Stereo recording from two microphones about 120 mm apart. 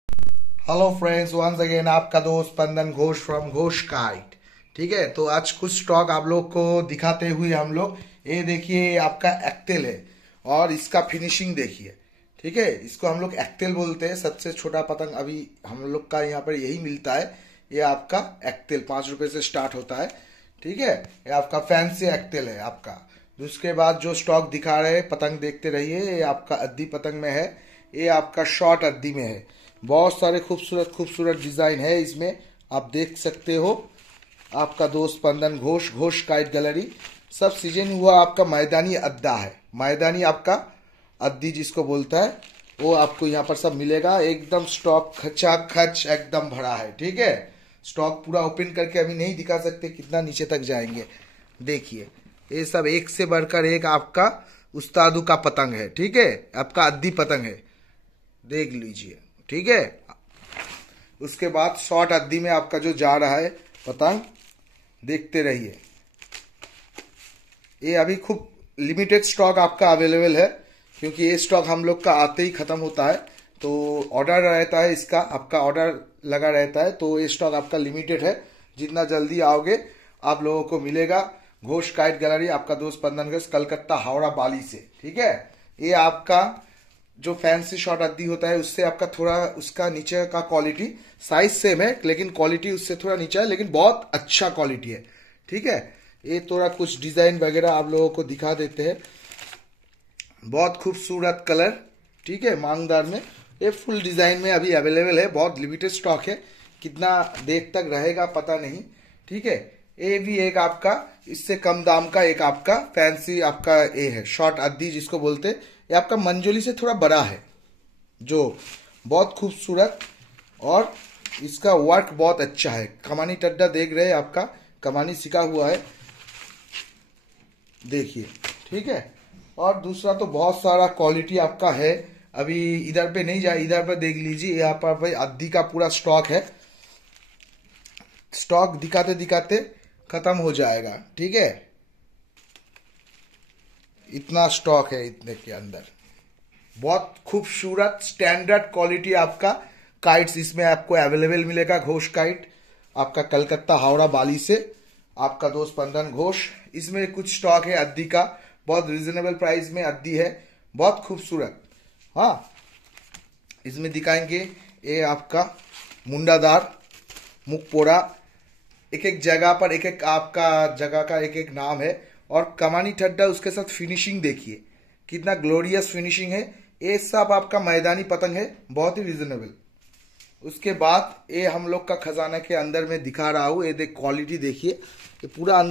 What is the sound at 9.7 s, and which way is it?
Speech, 30° left (ahead or behind).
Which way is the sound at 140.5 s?
80° left.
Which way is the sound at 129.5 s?
50° left (ahead or behind).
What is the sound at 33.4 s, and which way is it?
Speech, 65° left (ahead or behind).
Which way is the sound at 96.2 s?
50° left (ahead or behind).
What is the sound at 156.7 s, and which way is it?
A man's voice, 15° left (ahead or behind).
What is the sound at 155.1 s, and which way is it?
Speech, 50° left (ahead or behind).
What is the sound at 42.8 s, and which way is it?
Speech, 90° left.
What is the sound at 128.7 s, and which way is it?
Speech, 60° left (ahead or behind).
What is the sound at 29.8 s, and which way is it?
Speech, 50° left (ahead or behind).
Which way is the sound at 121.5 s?
50° left (ahead or behind).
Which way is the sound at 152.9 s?
60° left (ahead or behind).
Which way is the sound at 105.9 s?
50° left (ahead or behind).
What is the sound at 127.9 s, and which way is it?
Speech, 45° left (ahead or behind).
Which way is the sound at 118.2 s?
80° left.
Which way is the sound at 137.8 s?
30° left (ahead or behind).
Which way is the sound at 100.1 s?
25° left (ahead or behind).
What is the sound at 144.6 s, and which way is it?
Speech, 45° left (ahead or behind).